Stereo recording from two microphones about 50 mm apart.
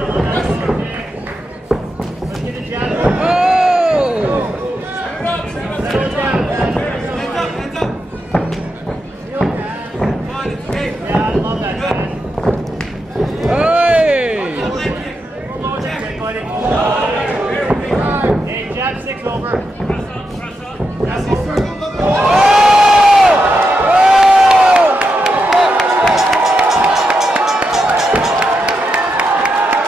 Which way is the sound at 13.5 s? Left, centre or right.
Right.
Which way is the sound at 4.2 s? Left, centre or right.
Right.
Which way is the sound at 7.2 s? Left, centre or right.
Centre.